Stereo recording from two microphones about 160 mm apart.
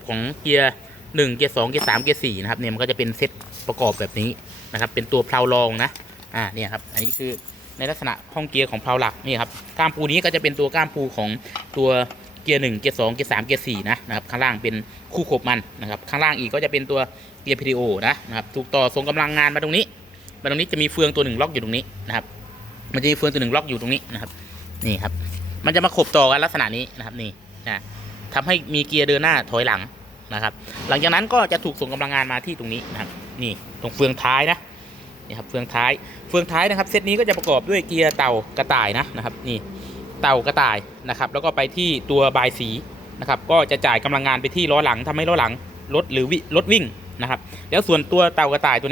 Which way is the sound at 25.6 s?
20° left (ahead or behind).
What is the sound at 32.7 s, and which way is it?
Speech, 5° right (ahead or behind).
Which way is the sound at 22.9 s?
20° left (ahead or behind).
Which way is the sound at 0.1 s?
10° left (ahead or behind).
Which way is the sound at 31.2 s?
25° left (ahead or behind).